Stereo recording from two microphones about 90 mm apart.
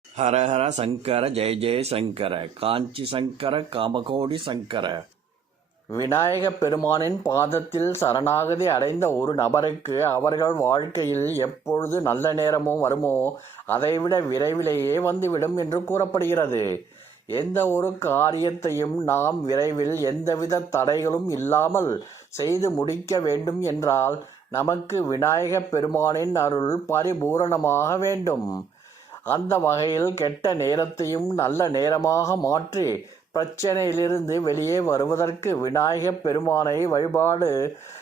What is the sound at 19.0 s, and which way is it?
Speech, 30° left (ahead or behind).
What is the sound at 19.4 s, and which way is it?
Speech, 40° left (ahead or behind).